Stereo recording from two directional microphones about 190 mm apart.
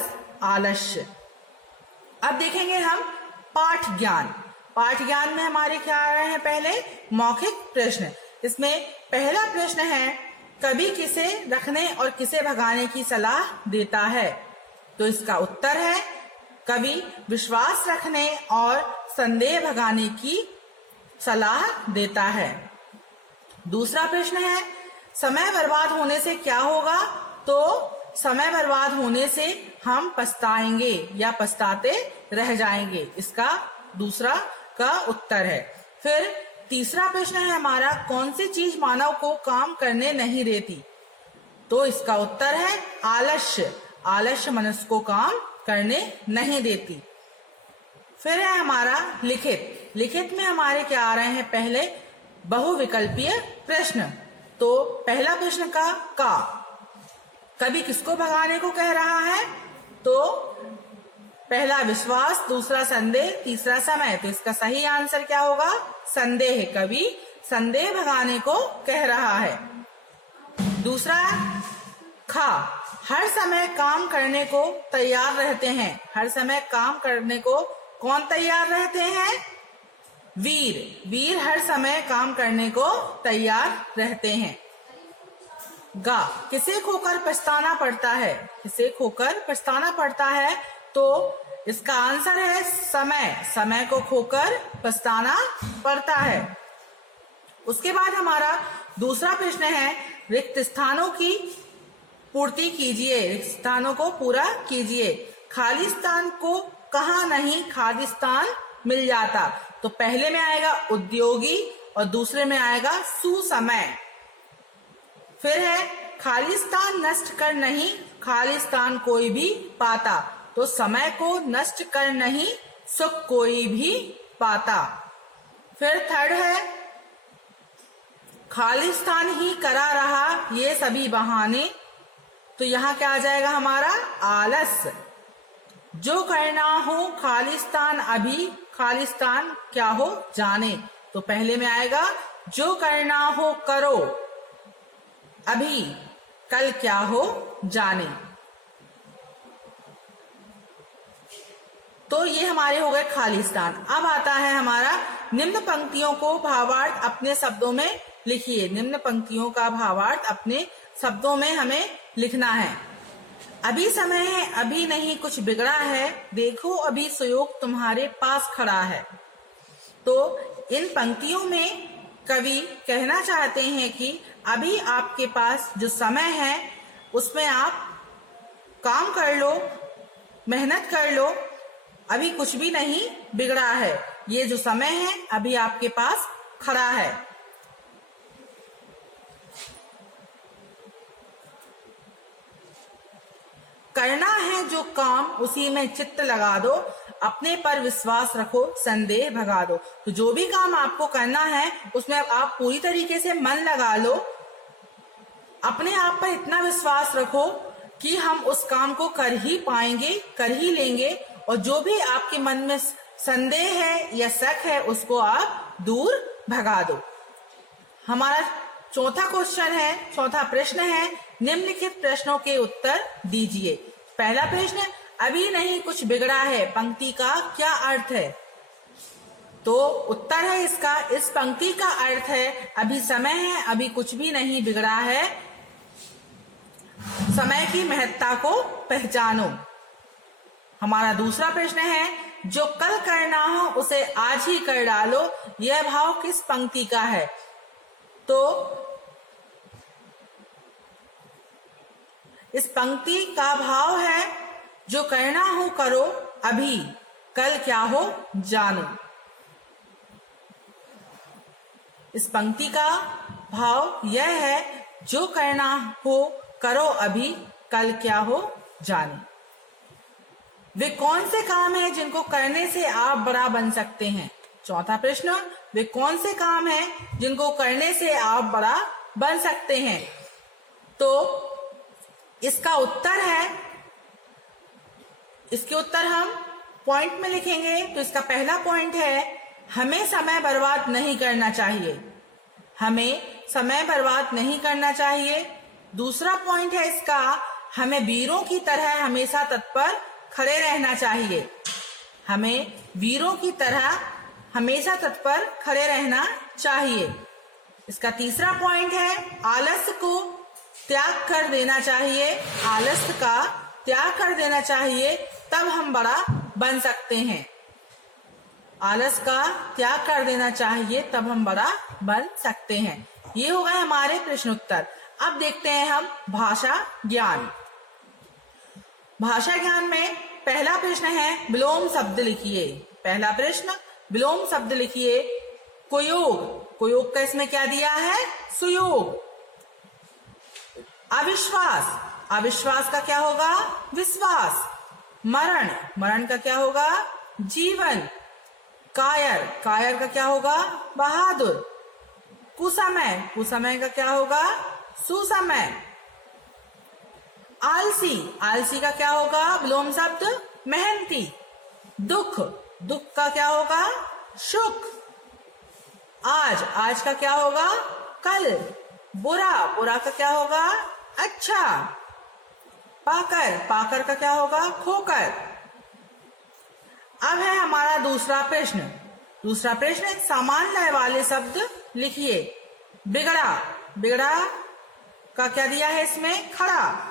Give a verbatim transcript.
आलस्य। अब देखेंगे हम पाठ ज्ञान। पाठ ज्ञान में हमारे क्या आ रहे हैं, पहले मौखिक प्रश्न। इसमें पहला प्रश्न है, कवि किसे रखने और किसे भगाने की सलाह देता है? तो इसका उत्तर है, कवि विश्वास रखने और संदेह भगाने की सलाह देता है। दूसरा प्रश्न है, समय बर्बाद होने से क्या होगा? तो समय बर्बाद होने से हम पछताएंगे या पछताते रह जाएंगे, इसका दूसरा का उत्तर है। फिर तीसरा प्रश्न है हमारा, कौन सी चीज मानव को काम करने नहीं देती? तो इसका उत्तर है आलस्य। आलस्य मनुष्य को काम करने नहीं देती। फिर है हमारा लिखित। लिखित में हमारे क्या आ रहे हैं, पहले बहुविकल्पीय प्रश्न। तो पहला प्रश्न का का कवि किसको भगाने को कह रहा है? तो पहला विश्वास, दूसरा संदेह, तीसरा समय। तो इसका सही आंसर क्या होगा, संदेह। कवि संदेह भगाने को कह रहा है। दूसरा खा, हर समय काम करने को तैयार रहते हैं। हर समय काम करने को कौन तैयार रहते हैं? वीर। वीर हर समय काम करने को तैयार रहते हैं। गा, किसे खोकर पछताना पड़ता है? किसे खोकर पछताना पड़ता है? तो इसका आंसर है समय। समय को खोकर पछताना पड़ता है। उसके बाद हमारा दूसरा प्रश्न है, रिक्त स्थानों की पूर्ति कीजिए। रिक्त स्थानों को पूरा कीजिए। खाली स्थान को कहाँ नहीं खाली स्थान मिल जाता? तो पहले में आएगा उद्योगी और दूसरे में आएगा सुसमय। फिर है खाली स्थान नष्ट कर नहीं खाली स्थान कोई भी पाता। तो समय को नष्ट कर नहीं सुख कोई भी पाता। फिर थर्ड है, खाली स्थान ही करा रहा ये सभी बहाने। तो यहाँ क्या आ जाएगा हमारा आलस। जो करना हो खालिस्तान अभी खालिस्तान क्या हो जाने। तो पहले में आएगा जो करना हो करो अभी कल क्या हो जाने। तो ये हमारे हो गए खालिस्तान। अब आता है हमारा निम्न पंक्तियों को भावार्थ अपने शब्दों में लिखिए। निम्न पंक्तियों का भावार्थ अपने शब्दों में हमें लिखना है। अभी समय है अभी नहीं कुछ बिगड़ा है देखो अभी सुयोग तुम्हारे पास खड़ा है। तो इन पंक्तियों में कवि कहना चाहते हैं कि अभी आपके पास जो समय है उसमें आप काम कर लो, मेहनत कर लो, अभी कुछ भी नहीं बिगड़ा है। ये जो समय है अभी आपके पास खड़ा है। करना है जो काम उसी में चित्त लगा दो, अपने पर विश्वास रखो संदेह भगा दो। तो जो भी काम आपको करना है उसमें आप पूरी तरीके से मन लगा लो, अपने आप पर इतना विश्वास रखो कि हम उस काम को कर ही पाएंगे, कर ही लेंगे, और जो भी आपके मन में संदेह है या शक है उसको आप दूर भगा दो। हमारा चौथा क्वेश्चन है, चौथा प्रश्न है, निम्नलिखित प्रश्नों के उत्तर दीजिए। पहला प्रश्न, अभी नहीं कुछ बिगड़ा है पंक्ति का क्या अर्थ है? तो उत्तर है इसका, इस पंक्ति का अर्थ है अभी समय है, अभी कुछ भी नहीं बिगड़ा है, समय की महत्ता को पहचानो। हमारा दूसरा प्रश्न है, जो कल करना हो उसे आज ही कर डालो, यह भाव किस पंक्ति का है? तो इस पंक्ति का भाव है, जो करना हो करो अभी, कल क्या हो जानो। इस पंक्ति का भाव यह है, जो करना हो करो अभी, कल क्या हो जाने। वे कौन से काम हैं जिनको करने से आप बड़ा बन सकते हैं? चौथा प्रश्न, वे कौन से काम हैं जिनको करने से आप बड़ा बन सकते हैं? तो इसका उत्तर है, इसके उत्तर हम पॉइंट में लिखेंगे। तो इसका पहला पॉइंट है, हमें समय बर्बाद नहीं करना चाहिए, हमें समय बर्बाद नहीं करना चाहिए। दूसरा पॉइंट है इसका, हमें वीरों की तरह हमेशा तत्पर खड़े रहना चाहिए, हमें वीरों की तरह हमेशा तत्पर खड़े रहना चाहिए। इसका तीसरा पॉइंट है, आलस्य को त्याग कर देना चाहिए, आलस्य का त्याग कर देना चाहिए, तब हम बड़ा बन सकते हैं। आलस्य का त्याग कर देना चाहिए, तब हम बड़ा बन सकते हैं। ये हो गए हमारे प्रश्नोत्तर। अब देखते हैं हम भाषा ज्ञान। भाषा ज्ञान में पहला प्रश्न है, विलोम शब्द लिखिए। पहला प्रश्न, विलोम शब्द लिखिए। कुयोग, कुयोग का इसमें क्या दिया है? सुयोग। अविश्वास, अविश्वास का क्या होगा? विश्वास। मरण, मरण का क्या होगा? जीवन। कायर, कायर का क्या होगा? बहादुर। कुसमय, कुसमय का क्या होगा? सुसमय। आलसी, आलसी का क्या होगा? विलोम शब्द मेहनती। दुख, दुख का क्या होगा? सुख। आज, आज का क्या होगा? कल। बुरा, बुरा का क्या होगा? अच्छा। पाकर, पाकर का क्या होगा? खोकर। अब है हमारा दूसरा प्रश्न। दूसरा प्रश्न, एक समान लय वाले शब्द लिखिए। बिगड़ा, बिगड़ा का क्या दिया है इसमें? खड़ा।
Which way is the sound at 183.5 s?
15° right (ahead or behind).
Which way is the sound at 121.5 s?
15° right (ahead or behind).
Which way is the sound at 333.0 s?
15° right (ahead or behind).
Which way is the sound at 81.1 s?
15° right (ahead or behind).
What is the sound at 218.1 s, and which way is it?
A woman's voice, 15° right (ahead or behind).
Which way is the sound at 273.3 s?
15° right (ahead or behind).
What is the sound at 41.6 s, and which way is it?
A woman's voice, 15° right (ahead or behind).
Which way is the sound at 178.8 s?
15° right (ahead or behind).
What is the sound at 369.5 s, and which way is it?
A woman's voice, 15° right (ahead or behind).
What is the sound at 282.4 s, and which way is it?
A woman's voice, 15° right (ahead or behind).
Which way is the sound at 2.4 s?
15° right (ahead or behind).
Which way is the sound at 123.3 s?
15° right (ahead or behind).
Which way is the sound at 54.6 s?
15° right (ahead or behind).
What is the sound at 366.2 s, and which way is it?
A woman's voice, 15° right (ahead or behind).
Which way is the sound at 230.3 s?
15° right (ahead or behind).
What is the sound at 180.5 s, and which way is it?
A woman's voice, 15° right (ahead or behind).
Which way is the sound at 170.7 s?
15° right (ahead or behind).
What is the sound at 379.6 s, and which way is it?
A woman's voice, 15° right (ahead or behind).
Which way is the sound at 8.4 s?
15° right (ahead or behind).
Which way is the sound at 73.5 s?
15° right (ahead or behind).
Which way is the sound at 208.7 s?
15° right (ahead or behind).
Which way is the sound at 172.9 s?
15° right (ahead or behind).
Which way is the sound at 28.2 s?
15° right (ahead or behind).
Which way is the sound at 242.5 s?
15° right (ahead or behind).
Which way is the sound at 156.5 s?
15° right (ahead or behind).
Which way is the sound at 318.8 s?
15° right (ahead or behind).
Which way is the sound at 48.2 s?
15° right (ahead or behind).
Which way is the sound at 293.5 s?
15° right (ahead or behind).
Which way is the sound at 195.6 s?
15° right (ahead or behind).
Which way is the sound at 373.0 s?
15° right (ahead or behind).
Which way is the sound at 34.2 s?
15° right (ahead or behind).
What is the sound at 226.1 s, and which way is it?
Speech, 15° right (ahead or behind).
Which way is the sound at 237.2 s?
Centre (ahead or behind).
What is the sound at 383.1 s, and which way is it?
A woman's voice, 15° right (ahead or behind).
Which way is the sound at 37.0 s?
15° right (ahead or behind).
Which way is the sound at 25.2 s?
20° right (ahead or behind).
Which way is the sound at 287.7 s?
15° right (ahead or behind).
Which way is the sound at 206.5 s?
15° right (ahead or behind).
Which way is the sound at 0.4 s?
15° right (ahead or behind).